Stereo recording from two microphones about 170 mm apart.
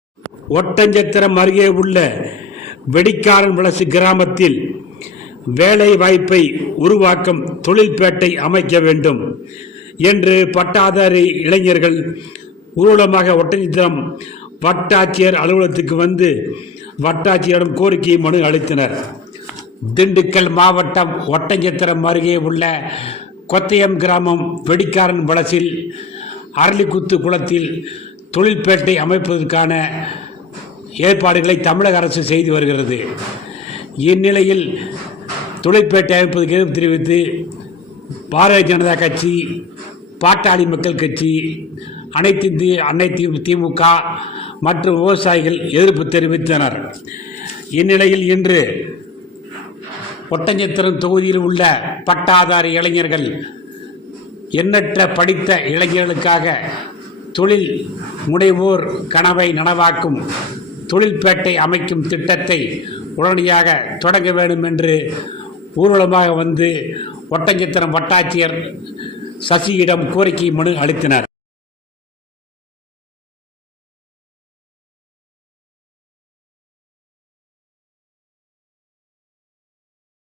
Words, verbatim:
ஒட்டஞ்சத்திரம் அருகே உள்ள வெடிக்காரன் வளர்ச்சி கிராமத்தில் வேலை வாய்ப்பை உருவாக்கும் தொழில்பேட்டை அமைக்க வேண்டும் என்று பட்டாதாரி இளைஞர்கள் ஊர்வலமாக ஒட்டஞ்சத்திரம் வட்டாட்சியர் அலுவலகத்துக்கு வந்து வட்டாட்சியரிடம் கோரிக்கை மனு அளித்தனர். திண்டுக்கல் மாவட்டம் ஒட்டஞ்சத்திரம் அருகே உள்ள கொத்தையம் கிராமம் வெடிக்காரன் வளர்ச்சியில் அரளிக்குத்து குளத்தில் தொழில்பேட்டை அமைப்பதற்கான ஏற்பாடுகளை தமிழக அரசு செய்து வருகிறது. இந்நிலையில் தொழில்பேட்டை அமைப்பதற்கு எதிர்ப்பு தெரிவித்து பாரதிய ஜனதா கட்சி, பாட்டாளி மக்கள் கட்சி, அனைத்து இந்திய அனைத்து திமுக மற்றும் விவசாயிகள் எதிர்ப்பு தெரிவித்தனர். இந்நிலையில் இன்று ஒட்டஞ்சத்திரம் தொகுதியில் உள்ள பட்டாதாரி இளைஞர்கள் எண்ணற்ற படித்த இளைஞர்களுக்காக தொழில் முனைவோர் கனவை நனவாக்கும் தொழில்பேட்டை அமைக்கும் திட்டத்தை உடனடியாக தொடங்க வேண்டும் என்று ஊர்வலமாக வந்து ஒட்டஞ்சத்திரம் வட்டாட்சியர் சசியிடம் கோரிக்கை மனு அளித்தனர்.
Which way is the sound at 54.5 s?
30° left (ahead or behind).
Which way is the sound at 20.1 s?
40° left (ahead or behind).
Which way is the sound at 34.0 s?
35° left (ahead or behind).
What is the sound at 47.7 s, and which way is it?
A man's voice, 45° left (ahead or behind).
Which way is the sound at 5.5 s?
45° left (ahead or behind).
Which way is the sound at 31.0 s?
40° left (ahead or behind).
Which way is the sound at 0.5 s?
40° left (ahead or behind).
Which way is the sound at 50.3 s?
30° left (ahead or behind).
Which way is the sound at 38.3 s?
40° left (ahead or behind).